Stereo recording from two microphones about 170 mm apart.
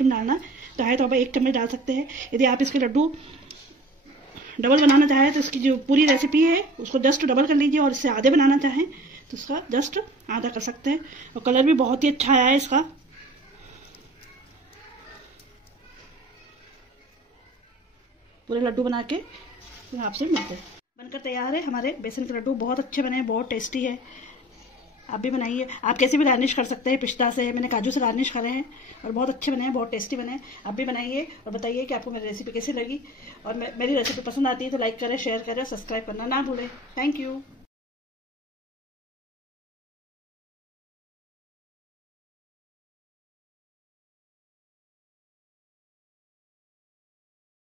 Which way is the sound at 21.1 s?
60° left (ahead or behind).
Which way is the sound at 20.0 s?
40° right (ahead or behind).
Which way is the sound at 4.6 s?
55° right (ahead or behind).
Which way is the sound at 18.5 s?
25° right (ahead or behind).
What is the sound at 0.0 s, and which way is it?
Speech, 50° right (ahead or behind).